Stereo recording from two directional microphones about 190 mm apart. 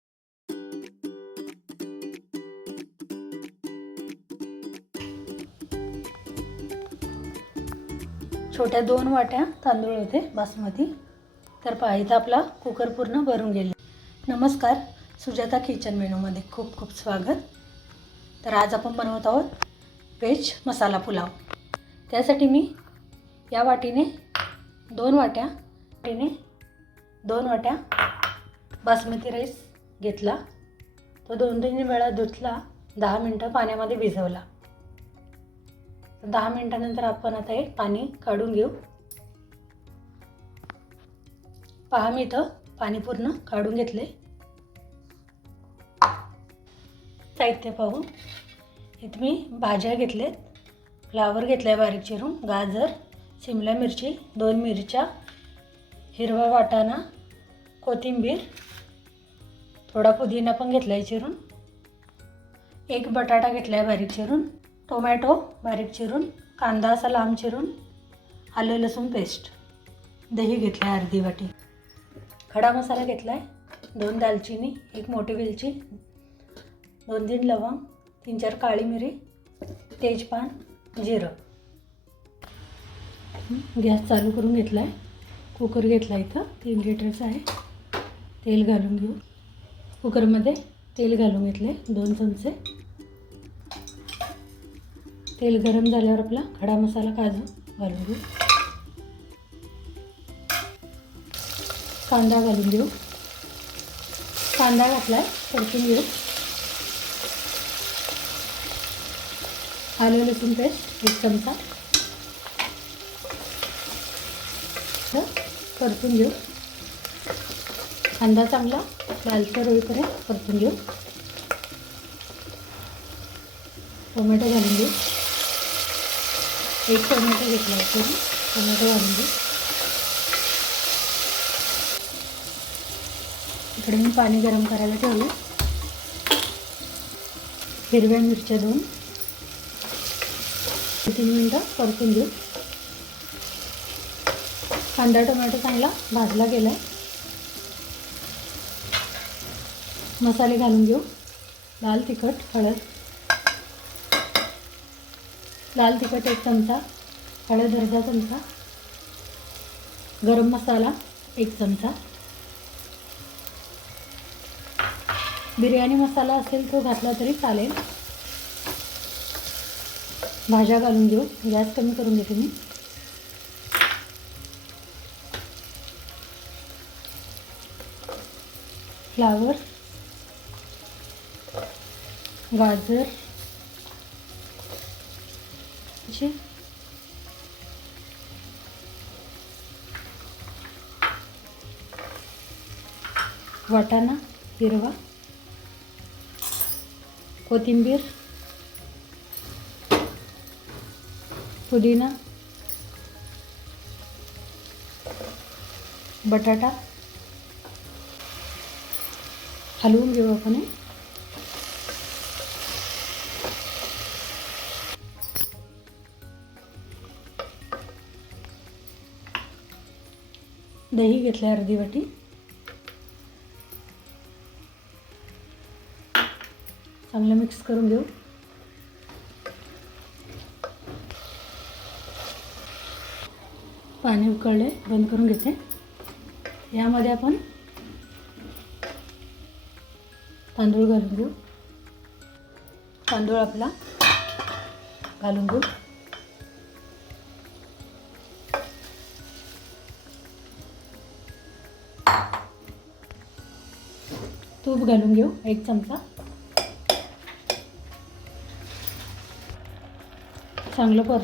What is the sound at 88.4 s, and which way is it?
Speech, 35° left (ahead or behind).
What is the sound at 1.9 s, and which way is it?
Music, 45° left (ahead or behind).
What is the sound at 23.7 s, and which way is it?
A woman's voice, centre (ahead or behind).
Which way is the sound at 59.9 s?
Centre (ahead or behind).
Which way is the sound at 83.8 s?
35° left (ahead or behind).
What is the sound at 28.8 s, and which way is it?
A woman's voice, centre (ahead or behind).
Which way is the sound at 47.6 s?
5° right (ahead or behind).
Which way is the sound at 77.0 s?
5° left (ahead or behind).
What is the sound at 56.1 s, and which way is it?
Speech, centre (ahead or behind).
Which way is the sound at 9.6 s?
10° left (ahead or behind).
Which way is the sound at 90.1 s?
30° left (ahead or behind).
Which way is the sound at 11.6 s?
Centre (ahead or behind).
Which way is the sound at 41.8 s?
Centre (ahead or behind).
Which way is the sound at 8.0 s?
Centre (ahead or behind).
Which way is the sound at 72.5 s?
10° left (ahead or behind).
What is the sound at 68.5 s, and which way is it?
Speech, centre (ahead or behind).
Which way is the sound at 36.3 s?
5° left (ahead or behind).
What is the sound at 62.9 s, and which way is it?
Speech, 5° right (ahead or behind).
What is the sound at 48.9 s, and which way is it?
Speech, centre (ahead or behind).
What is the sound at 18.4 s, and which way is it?
A woman's voice, centre (ahead or behind).